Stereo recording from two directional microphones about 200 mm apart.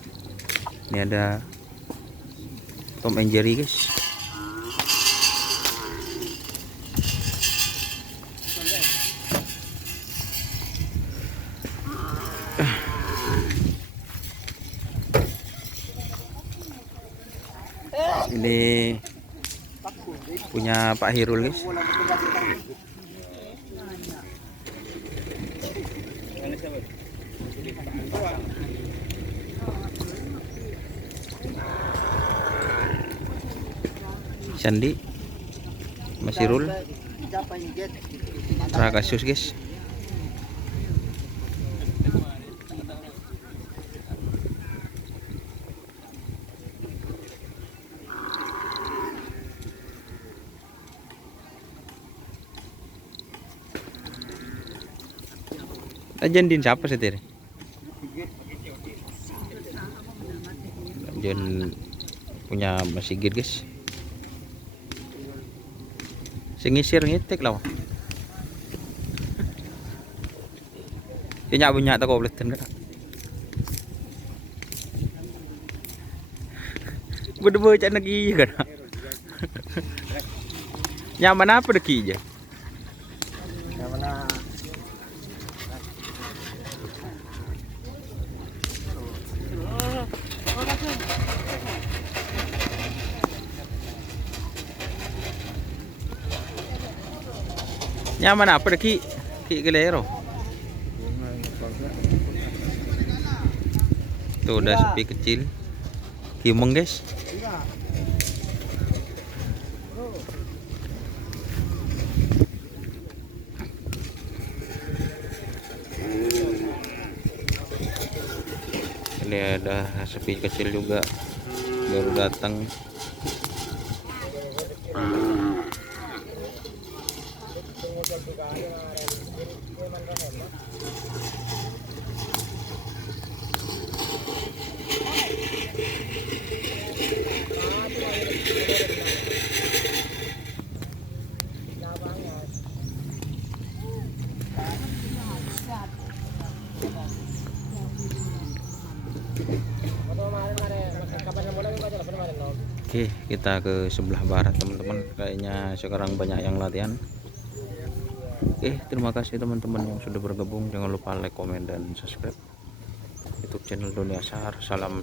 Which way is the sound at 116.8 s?
50° left (ahead or behind).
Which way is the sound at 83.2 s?
20° left (ahead or behind).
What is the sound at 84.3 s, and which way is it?
Run, 20° left (ahead or behind).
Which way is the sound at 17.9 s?
Centre (ahead or behind).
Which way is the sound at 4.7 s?
Centre (ahead or behind).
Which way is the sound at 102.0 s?
55° right (ahead or behind).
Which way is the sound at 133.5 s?
20° left (ahead or behind).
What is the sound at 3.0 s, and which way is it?
Speech, 15° left (ahead or behind).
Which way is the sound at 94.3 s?
5° right (ahead or behind).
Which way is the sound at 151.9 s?
55° right (ahead or behind).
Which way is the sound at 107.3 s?
40° left (ahead or behind).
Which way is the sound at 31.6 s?
50° left (ahead or behind).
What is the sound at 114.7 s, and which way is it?
Vehicle, 55° left (ahead or behind).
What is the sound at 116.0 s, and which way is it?
Bird, 50° left (ahead or behind).